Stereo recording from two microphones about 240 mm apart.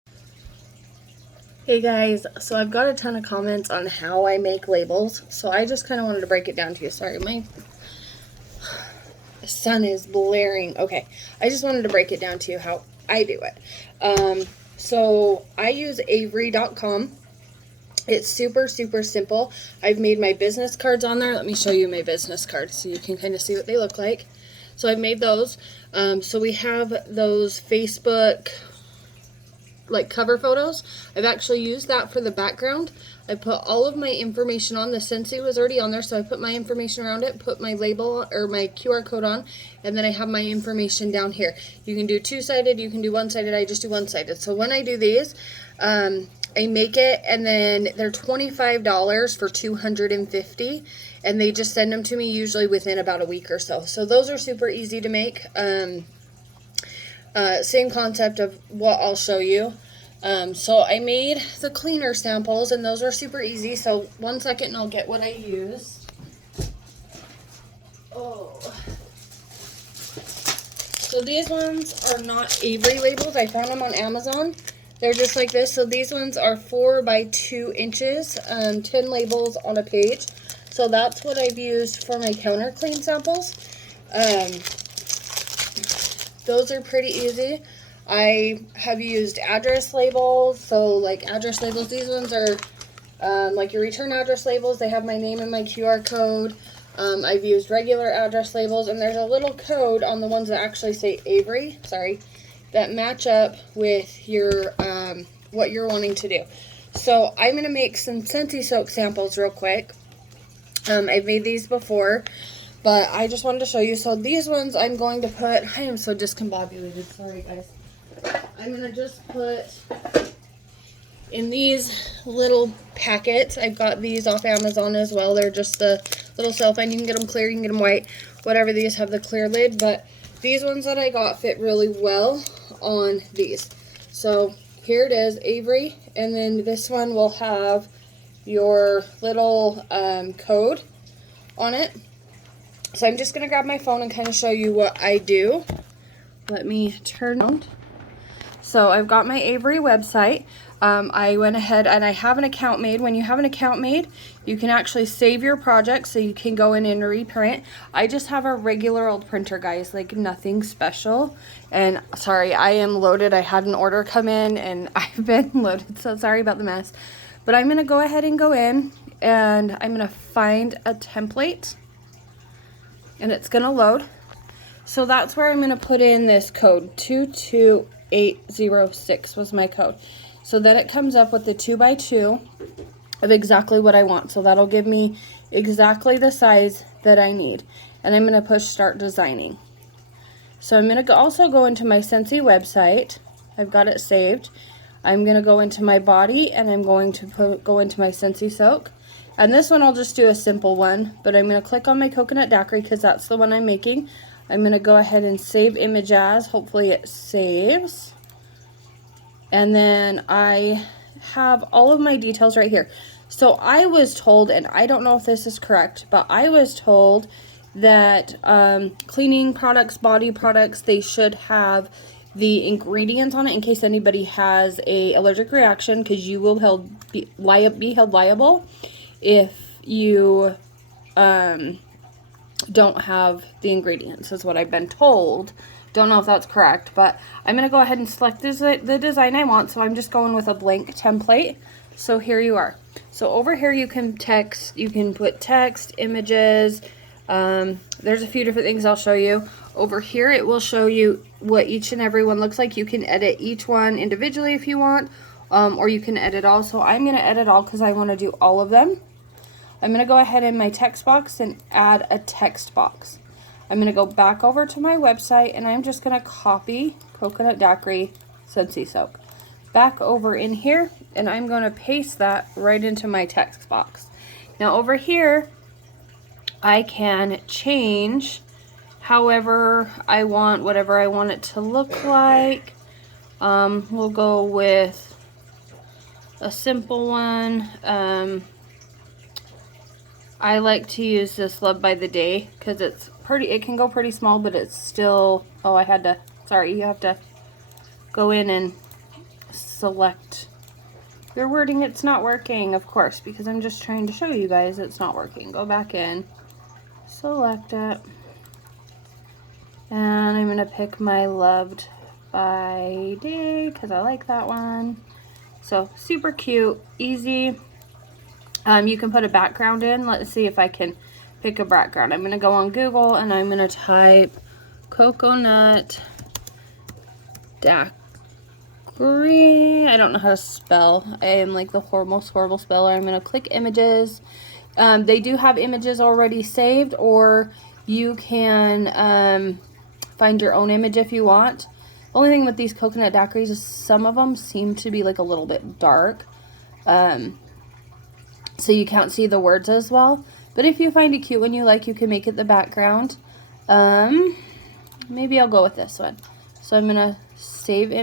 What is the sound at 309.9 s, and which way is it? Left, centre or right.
Speech, centre.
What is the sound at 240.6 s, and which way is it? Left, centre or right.
Speech, centre.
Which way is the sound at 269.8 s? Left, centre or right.
Left.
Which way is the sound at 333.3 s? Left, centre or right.
Centre.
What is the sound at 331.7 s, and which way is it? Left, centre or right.
Speech, left.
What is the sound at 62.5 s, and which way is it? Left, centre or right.
Speech, centre.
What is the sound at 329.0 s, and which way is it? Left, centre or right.
Speech, left.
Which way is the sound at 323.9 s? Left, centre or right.
Left.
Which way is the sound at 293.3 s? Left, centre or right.
Centre.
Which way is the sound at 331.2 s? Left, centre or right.
Centre.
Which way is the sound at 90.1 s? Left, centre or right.
Centre.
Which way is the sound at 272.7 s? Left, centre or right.
Left.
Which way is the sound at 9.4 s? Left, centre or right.
Centre.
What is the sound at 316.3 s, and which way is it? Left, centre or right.
Speech, centre.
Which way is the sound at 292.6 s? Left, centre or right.
Left.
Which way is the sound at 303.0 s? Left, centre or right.
Centre.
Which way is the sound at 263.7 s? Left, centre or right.
Left.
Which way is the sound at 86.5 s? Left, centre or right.
Centre.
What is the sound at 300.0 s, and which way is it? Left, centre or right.
Speech, centre.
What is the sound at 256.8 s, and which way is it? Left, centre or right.
Speech, left.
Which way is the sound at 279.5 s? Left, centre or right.
Left.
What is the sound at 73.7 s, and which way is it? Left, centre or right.
Speech, centre.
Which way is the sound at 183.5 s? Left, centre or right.
Left.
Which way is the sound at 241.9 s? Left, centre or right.
Centre.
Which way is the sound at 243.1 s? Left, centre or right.
Left.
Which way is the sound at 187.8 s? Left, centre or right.
Centre.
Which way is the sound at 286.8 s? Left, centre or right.
Left.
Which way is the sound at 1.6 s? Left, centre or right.
Centre.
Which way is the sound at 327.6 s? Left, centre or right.
Left.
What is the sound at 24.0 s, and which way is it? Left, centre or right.
Speech, centre.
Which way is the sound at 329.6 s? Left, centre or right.
Left.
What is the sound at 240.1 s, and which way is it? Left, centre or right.
Speech, left.